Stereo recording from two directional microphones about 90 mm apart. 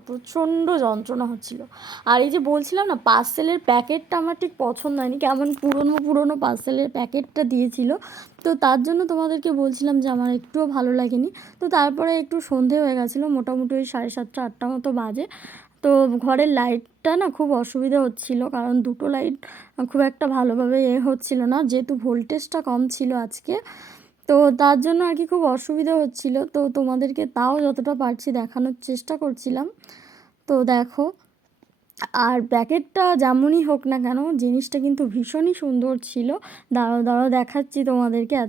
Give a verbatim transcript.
প্রচণ্ড যন্ত্রণা হচ্ছিলো। আর এই যে বলছিলাম না, পার্সেলের প্যাকেটটা আমার ঠিক পছন্দ হয়নি, কেমন পুরনো পুরনো পার্সেলের প্যাকেটটা দিয়েছিল, তো তার জন্য তোমাদেরকে বলছিলাম যে আমার একটুও ভালো লাগেনি। তো তারপরে একটু সন্ধে হয়ে গেছিলো, মোটামুটি ওই সাড়ে সাতটা আটটা মতো বাজে। তো ঘরের লাইটটা না খুব অসুবিধা হচ্ছিলো, কারণ দুটো লাইট খুব একটা ভালোভাবে এ হচ্ছিলো না, যেহেতু ভোল্টেজটা কম ছিল আজকে, তো তার জন্য আর কি খুব অসুবিধা হচ্ছিল। তো তোমাদেরকে তাও যতটা পারছি দেখানোর চেষ্টা করছিলাম। তো দেখো, আর প্যাকেটটা যেমনই হোক না কেন, জিনিসটা কিন্তু ভীষণই সুন্দর ছিল। দাঁড়াও দাঁড়াও দেখাচ্ছি তোমাদেরকে।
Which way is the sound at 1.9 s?
50° right (ahead or behind).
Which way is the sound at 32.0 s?
35° right (ahead or behind).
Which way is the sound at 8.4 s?
45° right (ahead or behind).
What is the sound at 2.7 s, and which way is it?
A woman's voice, 50° right (ahead or behind).